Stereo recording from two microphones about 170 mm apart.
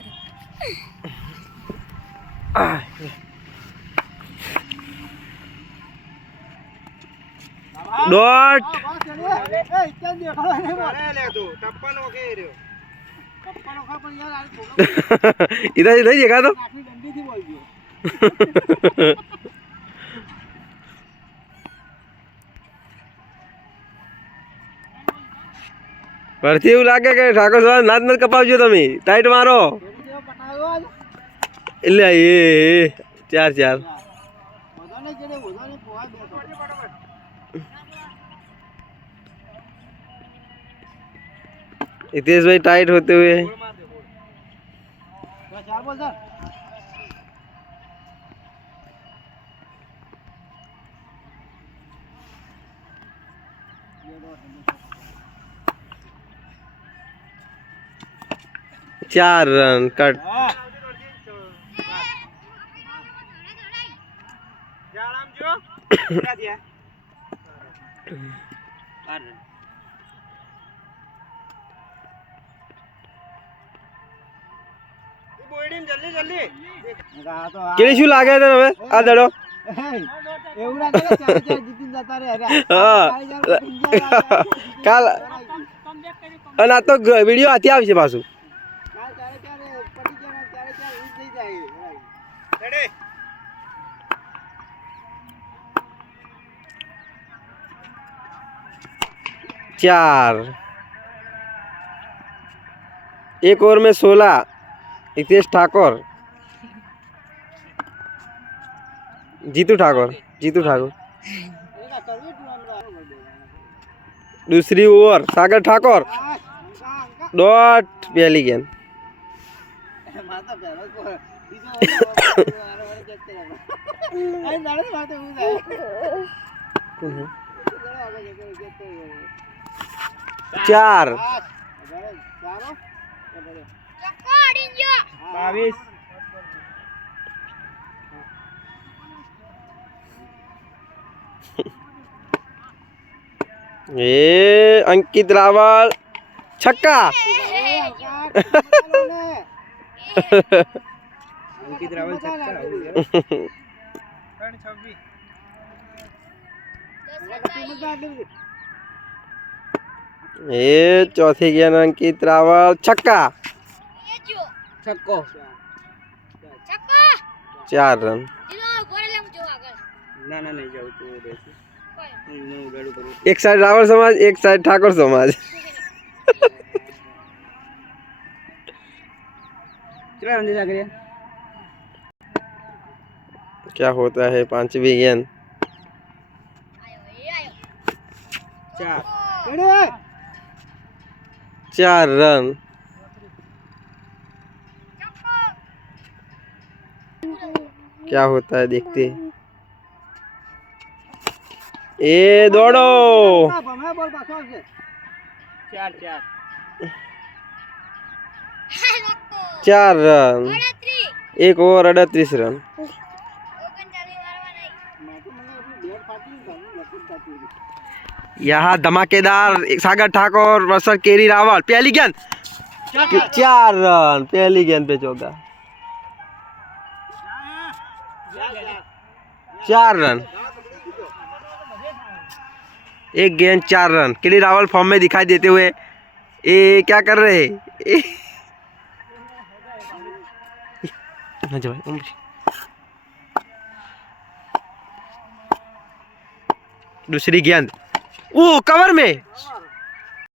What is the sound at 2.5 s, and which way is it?
Speech, 10° right (ahead or behind).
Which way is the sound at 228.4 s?
40° left (ahead or behind).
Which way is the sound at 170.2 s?
55° left (ahead or behind).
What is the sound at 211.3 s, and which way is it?
Speech, 10° right (ahead or behind).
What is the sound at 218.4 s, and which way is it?
Speech, 10° right (ahead or behind).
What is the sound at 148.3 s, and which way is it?
Speech, 5° right (ahead or behind).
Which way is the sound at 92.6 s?
85° right.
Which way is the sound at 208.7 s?
70° right (ahead or behind).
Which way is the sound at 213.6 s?
90° right.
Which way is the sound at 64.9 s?
90° right.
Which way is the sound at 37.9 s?
35° right (ahead or behind).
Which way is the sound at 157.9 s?
45° left (ahead or behind).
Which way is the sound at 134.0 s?
90° right.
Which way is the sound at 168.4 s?
65° right (ahead or behind).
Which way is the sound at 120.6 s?
45° left (ahead or behind).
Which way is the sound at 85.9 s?
10° right (ahead or behind).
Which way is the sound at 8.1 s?
10° right (ahead or behind).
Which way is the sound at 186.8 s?
80° right.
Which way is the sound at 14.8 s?
15° right (ahead or behind).